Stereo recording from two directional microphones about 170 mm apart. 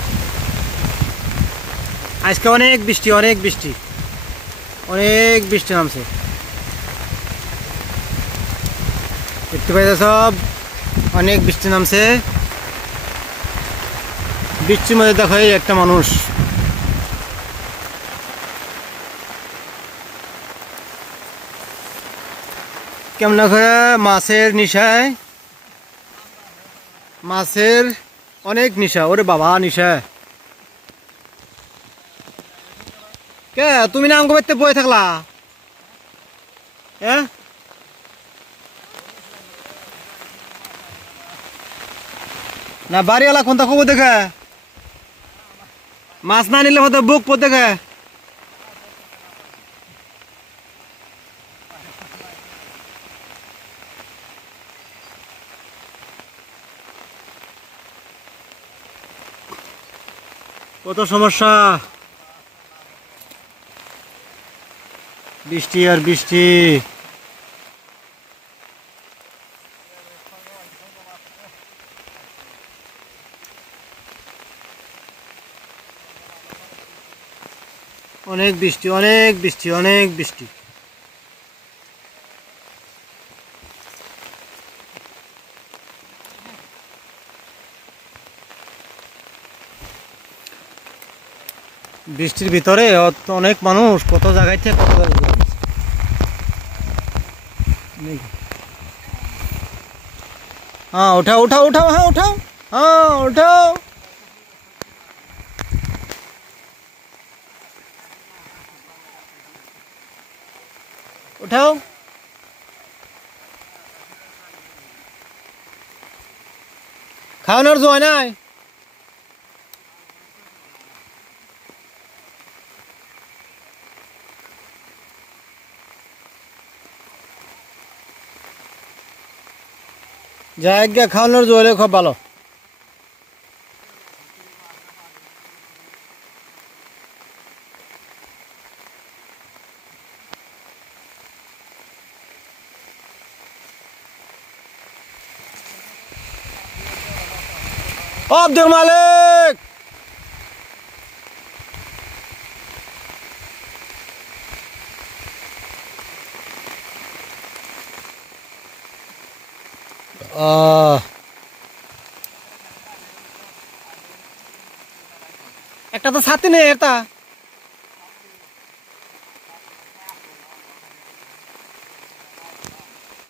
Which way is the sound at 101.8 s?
10° right (ahead or behind).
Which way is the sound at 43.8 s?
Centre (ahead or behind).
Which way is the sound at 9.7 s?
Centre (ahead or behind).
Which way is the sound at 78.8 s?
10° left (ahead or behind).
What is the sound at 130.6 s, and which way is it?
Speech, 10° left (ahead or behind).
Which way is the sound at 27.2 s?
Centre (ahead or behind).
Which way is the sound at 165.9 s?
10° left (ahead or behind).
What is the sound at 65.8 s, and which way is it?
Speech, 5° left (ahead or behind).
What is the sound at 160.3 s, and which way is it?
Speech, centre (ahead or behind).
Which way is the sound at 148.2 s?
5° left (ahead or behind).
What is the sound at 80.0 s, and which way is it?
Speech, 15° left (ahead or behind).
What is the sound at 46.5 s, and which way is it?
Speech, 5° left (ahead or behind).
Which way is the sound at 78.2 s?
10° left (ahead or behind).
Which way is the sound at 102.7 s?
5° left (ahead or behind).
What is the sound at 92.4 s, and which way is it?
Speech, 5° left (ahead or behind).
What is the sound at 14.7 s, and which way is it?
Speech, 5° left (ahead or behind).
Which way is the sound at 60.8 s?
5° left (ahead or behind).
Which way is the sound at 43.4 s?
25° left (ahead or behind).